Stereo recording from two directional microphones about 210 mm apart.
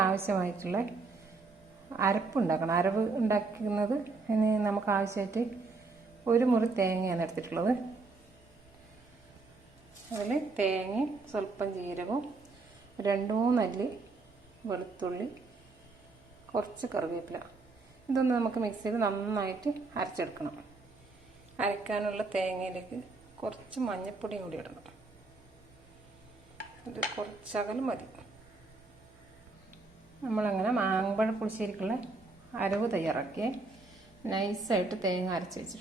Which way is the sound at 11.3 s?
10° right (ahead or behind).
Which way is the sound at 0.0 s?
10° right (ahead or behind).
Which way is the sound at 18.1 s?
15° right (ahead or behind).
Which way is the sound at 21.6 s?
5° right (ahead or behind).